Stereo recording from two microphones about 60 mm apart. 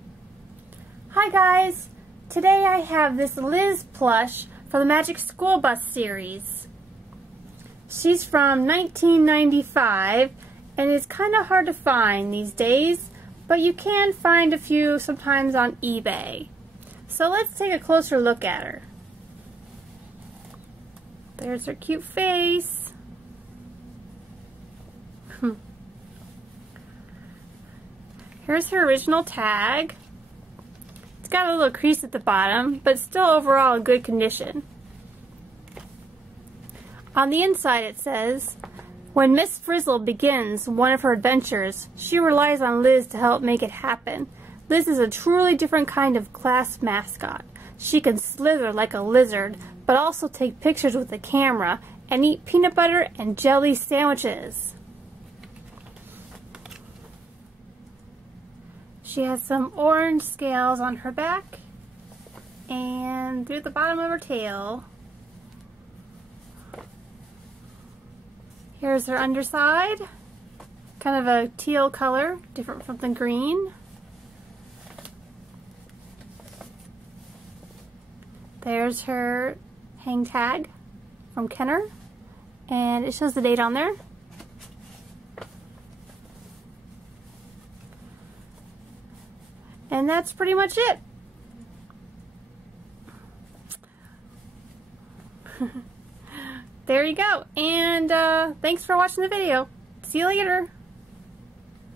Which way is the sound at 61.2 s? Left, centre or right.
Right.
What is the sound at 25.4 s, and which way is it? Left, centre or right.
Speech, right.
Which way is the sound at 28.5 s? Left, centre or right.
Right.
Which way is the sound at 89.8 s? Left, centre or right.
Right.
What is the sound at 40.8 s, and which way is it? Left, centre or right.
Speech, right.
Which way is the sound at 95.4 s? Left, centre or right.
Right.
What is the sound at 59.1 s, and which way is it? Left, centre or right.
Speech, right.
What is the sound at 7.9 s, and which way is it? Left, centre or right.
A woman's voice, right.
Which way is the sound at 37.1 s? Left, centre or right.
Right.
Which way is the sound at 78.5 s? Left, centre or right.
Right.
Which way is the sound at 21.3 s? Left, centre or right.
Right.